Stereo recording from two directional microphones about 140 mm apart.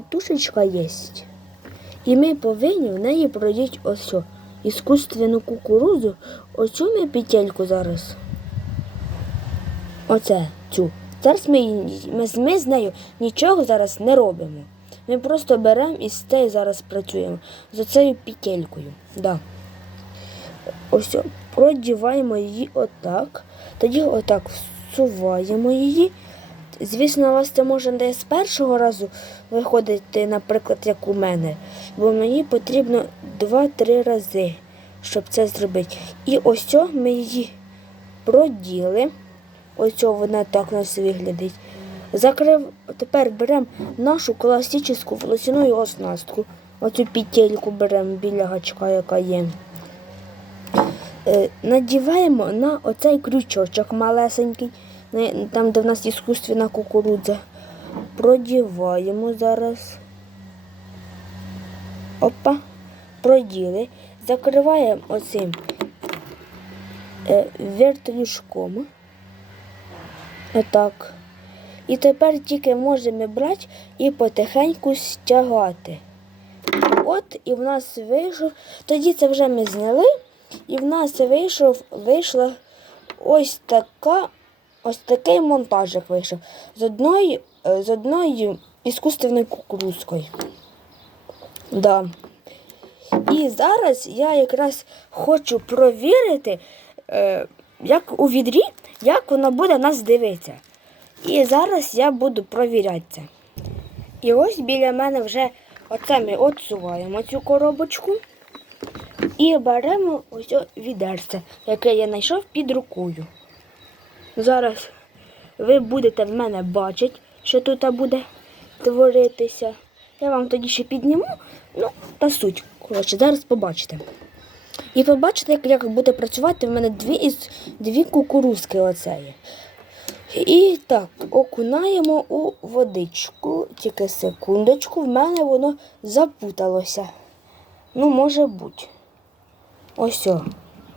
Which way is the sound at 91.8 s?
35° left (ahead or behind).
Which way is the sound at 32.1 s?
25° left (ahead or behind).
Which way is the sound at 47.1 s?
30° left (ahead or behind).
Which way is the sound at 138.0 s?
45° right (ahead or behind).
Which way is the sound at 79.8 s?
35° left (ahead or behind).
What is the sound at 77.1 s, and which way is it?
Speech, 30° left (ahead or behind).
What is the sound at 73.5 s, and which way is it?
Speech, 30° left (ahead or behind).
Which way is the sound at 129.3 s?
30° left (ahead or behind).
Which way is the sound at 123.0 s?
25° left (ahead or behind).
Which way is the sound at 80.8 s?
40° left (ahead or behind).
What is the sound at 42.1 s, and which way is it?
Speech, 25° left (ahead or behind).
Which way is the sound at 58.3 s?
25° left (ahead or behind).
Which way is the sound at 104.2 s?
15° left (ahead or behind).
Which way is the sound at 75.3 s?
60° right (ahead or behind).